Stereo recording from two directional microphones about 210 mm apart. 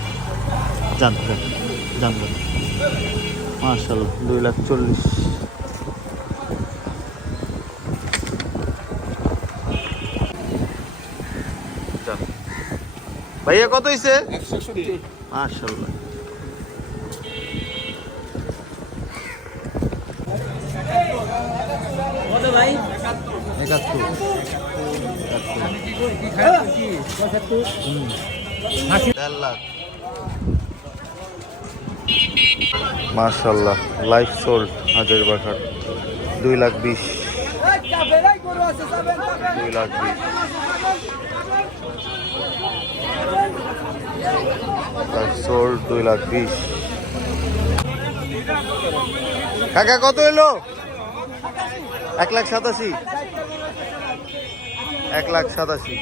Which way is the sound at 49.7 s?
20° right (ahead or behind).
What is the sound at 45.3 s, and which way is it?
Speech, 10° right (ahead or behind).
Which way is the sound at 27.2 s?
30° right (ahead or behind).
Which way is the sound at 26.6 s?
15° right (ahead or behind).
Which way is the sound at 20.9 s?
Centre (ahead or behind).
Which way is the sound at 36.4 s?
10° right (ahead or behind).